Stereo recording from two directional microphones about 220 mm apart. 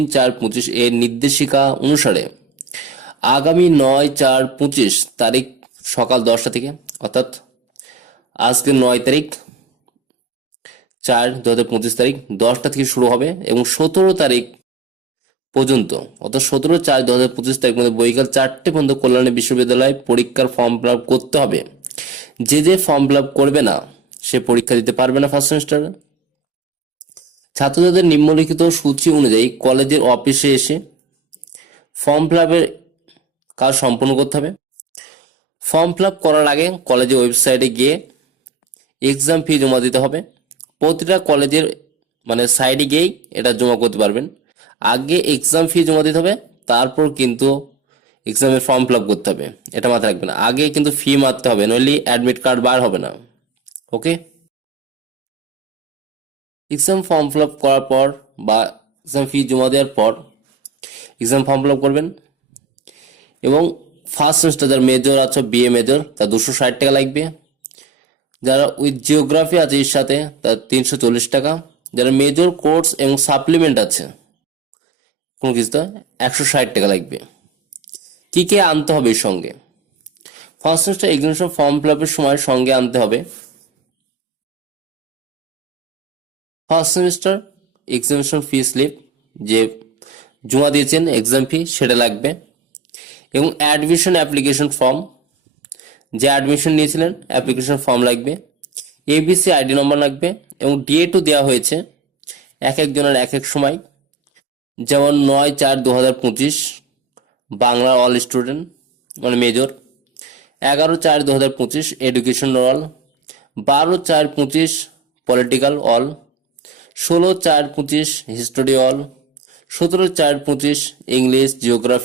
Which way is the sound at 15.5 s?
35° right (ahead or behind).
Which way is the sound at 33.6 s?
30° right (ahead or behind).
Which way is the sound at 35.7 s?
35° right (ahead or behind).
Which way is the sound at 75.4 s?
35° right (ahead or behind).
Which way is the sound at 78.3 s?
35° right (ahead or behind).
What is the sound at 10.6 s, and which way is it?
Speech, 35° right (ahead or behind).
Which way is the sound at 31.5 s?
30° right (ahead or behind).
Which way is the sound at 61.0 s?
35° right (ahead or behind).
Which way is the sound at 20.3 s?
35° right (ahead or behind).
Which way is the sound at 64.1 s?
35° right (ahead or behind).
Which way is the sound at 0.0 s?
30° right (ahead or behind).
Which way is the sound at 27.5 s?
30° right (ahead or behind).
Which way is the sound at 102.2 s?
35° right (ahead or behind).